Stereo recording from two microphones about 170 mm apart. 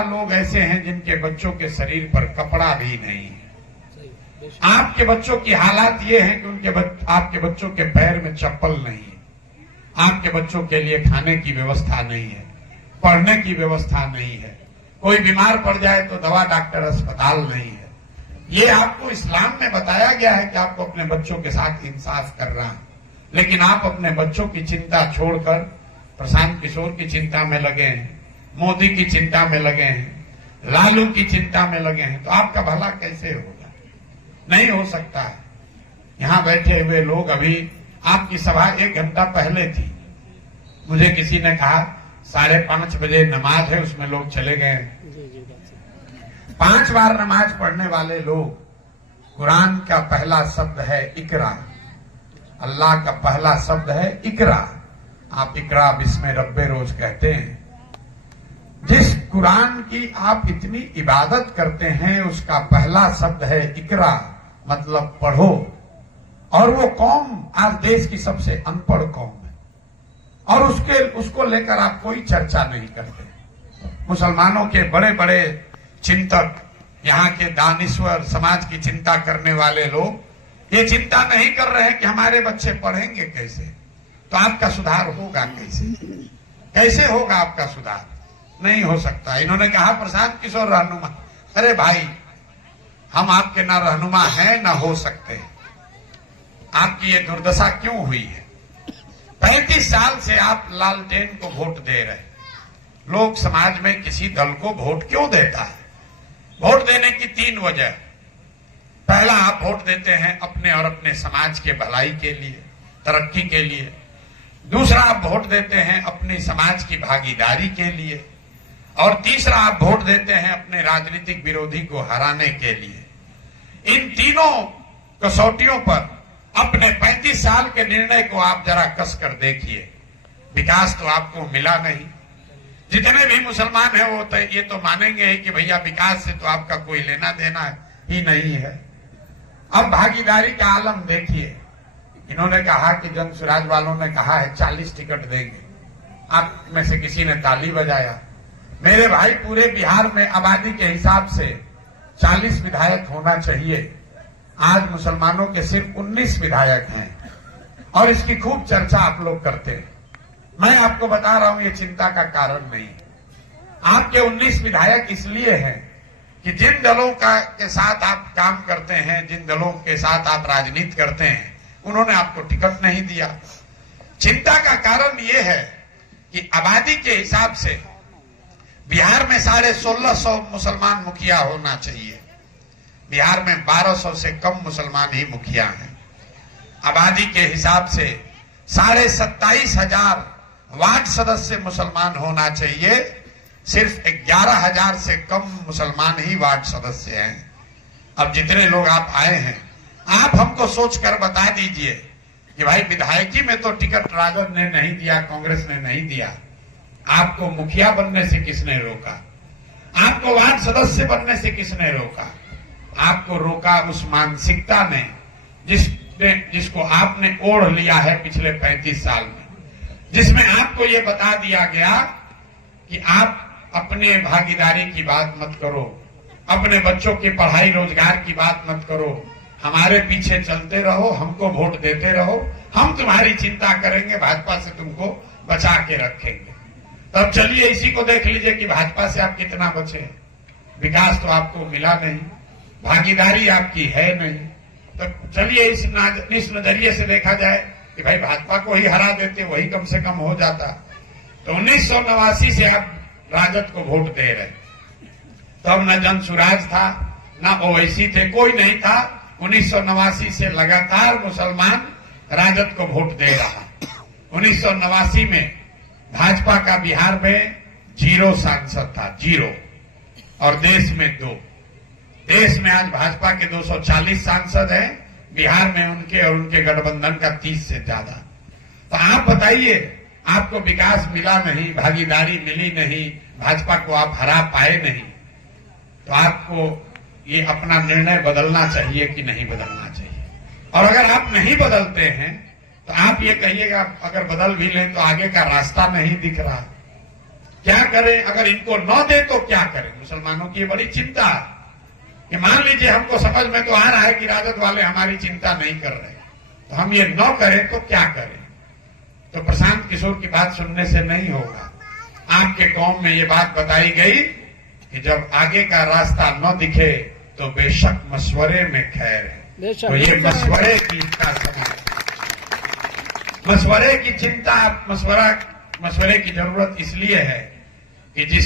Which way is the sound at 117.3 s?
40° right (ahead or behind).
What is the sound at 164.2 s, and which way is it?
Speech, 35° right (ahead or behind).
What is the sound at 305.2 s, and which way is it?
A man's voice, 50° right (ahead or behind).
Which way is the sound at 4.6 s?
35° right (ahead or behind).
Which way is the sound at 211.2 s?
50° right (ahead or behind).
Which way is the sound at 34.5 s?
40° right (ahead or behind).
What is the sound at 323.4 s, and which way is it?
A man's voice, 50° right (ahead or behind).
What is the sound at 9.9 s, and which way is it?
A man's voice, 40° right (ahead or behind).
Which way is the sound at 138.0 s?
35° right (ahead or behind).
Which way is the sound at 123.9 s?
40° right (ahead or behind).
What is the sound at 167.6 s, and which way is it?
A man's voice, 35° right (ahead or behind).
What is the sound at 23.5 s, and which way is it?
A man's voice, 35° right (ahead or behind).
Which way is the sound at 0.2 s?
40° right (ahead or behind).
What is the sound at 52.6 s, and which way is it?
A man's voice, 35° right (ahead or behind).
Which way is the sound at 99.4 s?
40° right (ahead or behind).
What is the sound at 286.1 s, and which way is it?
A man's voice, 50° right (ahead or behind).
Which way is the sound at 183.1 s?
45° right (ahead or behind).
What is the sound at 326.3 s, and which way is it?
A man's voice, 50° right (ahead or behind).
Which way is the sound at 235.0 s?
45° right (ahead or behind).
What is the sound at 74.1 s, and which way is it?
A man's voice, 35° right (ahead or behind).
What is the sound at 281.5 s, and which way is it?
A man's voice, 50° right (ahead or behind).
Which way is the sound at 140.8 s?
40° right (ahead or behind).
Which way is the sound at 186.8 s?
45° right (ahead or behind).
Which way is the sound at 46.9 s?
35° right (ahead or behind).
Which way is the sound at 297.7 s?
50° right (ahead or behind).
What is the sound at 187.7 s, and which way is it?
A man's voice, 45° right (ahead or behind).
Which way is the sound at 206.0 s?
50° right (ahead or behind).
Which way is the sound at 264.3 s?
50° right (ahead or behind).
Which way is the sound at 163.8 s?
35° right (ahead or behind).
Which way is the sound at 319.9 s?
50° right (ahead or behind).